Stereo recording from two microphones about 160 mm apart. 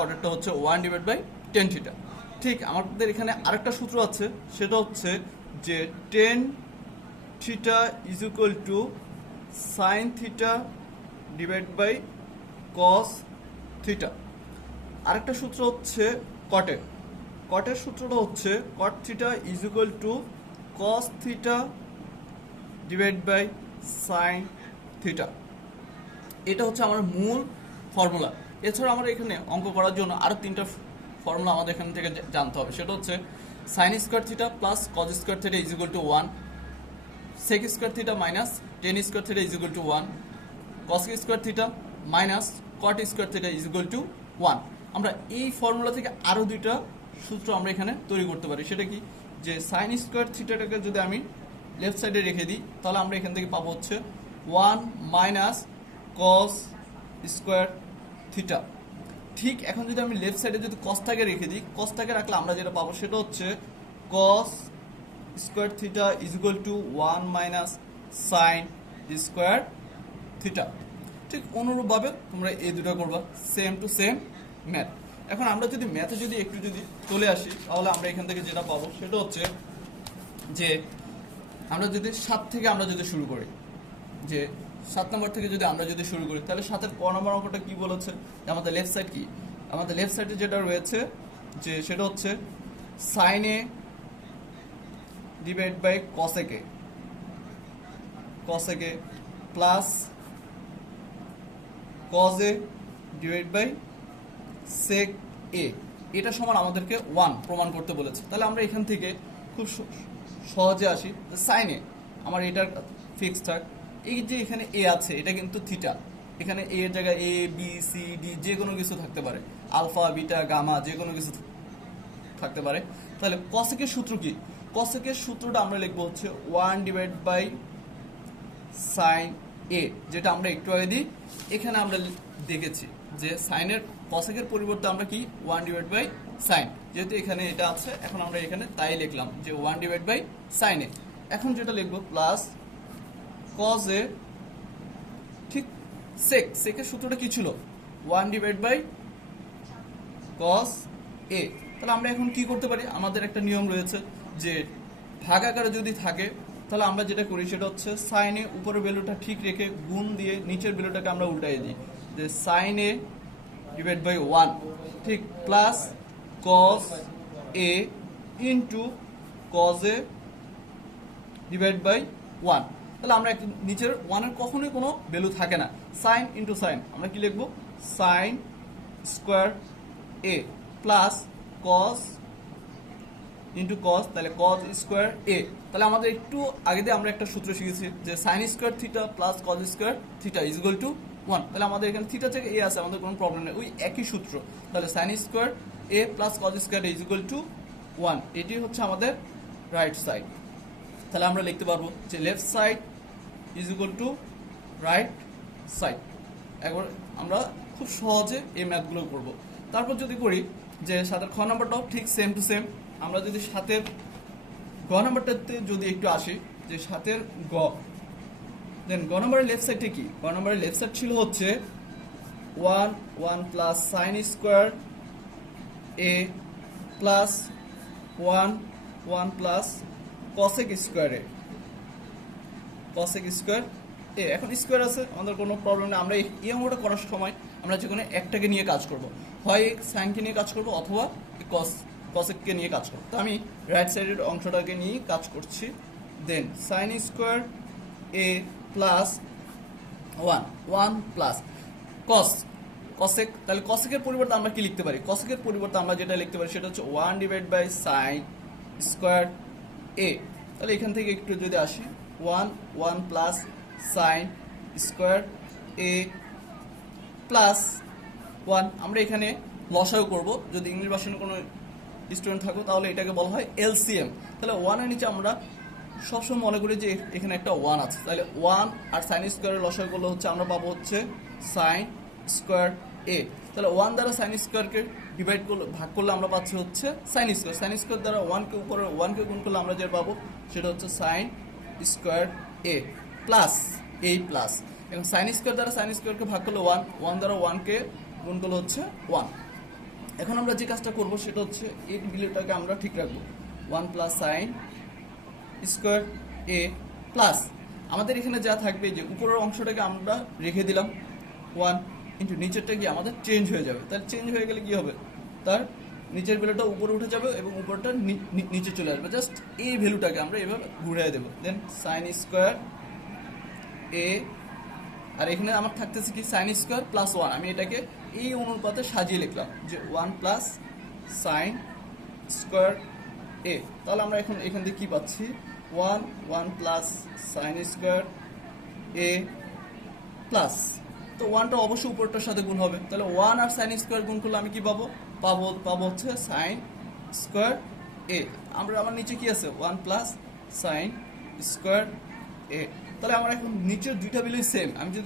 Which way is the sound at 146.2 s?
65° left (ahead or behind).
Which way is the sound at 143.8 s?
55° left (ahead or behind).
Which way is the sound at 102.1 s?
55° left (ahead or behind).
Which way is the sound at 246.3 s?
60° left (ahead or behind).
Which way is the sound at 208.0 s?
65° left (ahead or behind).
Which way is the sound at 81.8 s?
60° left (ahead or behind).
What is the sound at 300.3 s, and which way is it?
Speech, 55° left (ahead or behind).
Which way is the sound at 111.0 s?
55° left (ahead or behind).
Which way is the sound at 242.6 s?
55° left (ahead or behind).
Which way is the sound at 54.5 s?
55° left (ahead or behind).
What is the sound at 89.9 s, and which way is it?
A man's voice, 55° left (ahead or behind).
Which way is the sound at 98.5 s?
55° left (ahead or behind).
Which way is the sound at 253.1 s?
60° left (ahead or behind).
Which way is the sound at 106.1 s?
60° left (ahead or behind).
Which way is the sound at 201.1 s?
55° left (ahead or behind).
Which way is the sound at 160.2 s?
55° left (ahead or behind).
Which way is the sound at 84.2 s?
55° left (ahead or behind).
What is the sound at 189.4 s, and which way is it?
Speech, 60° left (ahead or behind).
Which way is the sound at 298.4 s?
55° left (ahead or behind).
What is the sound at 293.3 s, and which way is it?
Speech, 55° left (ahead or behind).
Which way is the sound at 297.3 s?
30° left (ahead or behind).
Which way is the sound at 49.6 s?
55° left (ahead or behind).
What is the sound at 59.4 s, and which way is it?
Speech, 55° left (ahead or behind).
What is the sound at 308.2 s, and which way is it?
Speech, 60° left (ahead or behind).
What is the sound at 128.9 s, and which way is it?
A man's voice, 50° left (ahead or behind).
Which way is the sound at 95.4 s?
55° left (ahead or behind).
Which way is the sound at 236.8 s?
65° left (ahead or behind).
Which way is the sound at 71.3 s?
60° left (ahead or behind).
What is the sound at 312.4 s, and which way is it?
Speech, 55° left (ahead or behind).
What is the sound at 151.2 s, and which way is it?
A woman's voice, 55° left (ahead or behind).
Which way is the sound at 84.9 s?
65° left (ahead or behind).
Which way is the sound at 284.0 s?
55° left (ahead or behind).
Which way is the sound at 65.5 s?
55° left (ahead or behind).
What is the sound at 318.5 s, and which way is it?
Speech, 55° left (ahead or behind).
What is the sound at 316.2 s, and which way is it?
Speech, 50° left (ahead or behind).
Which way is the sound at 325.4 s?
60° left (ahead or behind).